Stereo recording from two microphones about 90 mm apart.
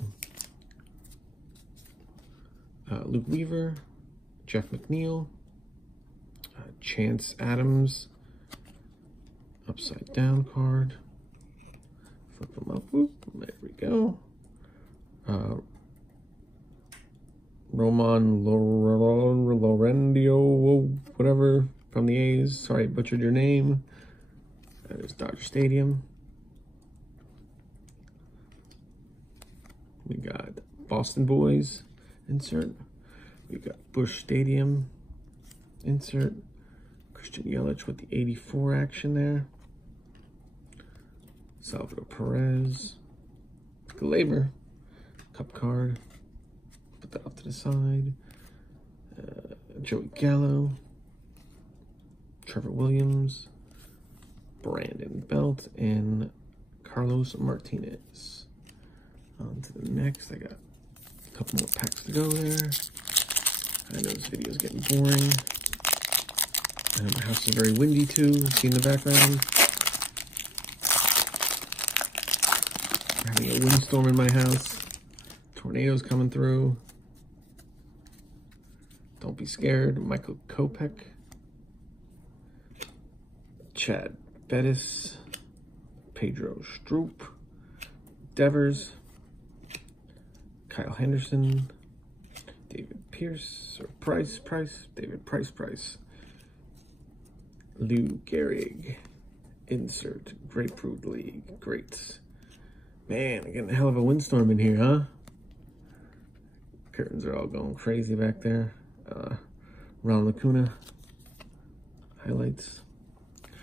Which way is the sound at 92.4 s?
20° left (ahead or behind).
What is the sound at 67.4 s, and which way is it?
Speech, 10° left (ahead or behind).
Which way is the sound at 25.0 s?
20° left (ahead or behind).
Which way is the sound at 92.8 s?
15° left (ahead or behind).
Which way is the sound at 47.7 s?
20° left (ahead or behind).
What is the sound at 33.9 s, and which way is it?
Speech, 30° left (ahead or behind).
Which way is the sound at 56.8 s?
15° left (ahead or behind).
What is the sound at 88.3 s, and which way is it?
Speech, 20° left (ahead or behind).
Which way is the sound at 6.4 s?
10° left (ahead or behind).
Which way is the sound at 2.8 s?
15° left (ahead or behind).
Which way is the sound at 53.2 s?
20° left (ahead or behind).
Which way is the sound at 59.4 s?
30° left (ahead or behind).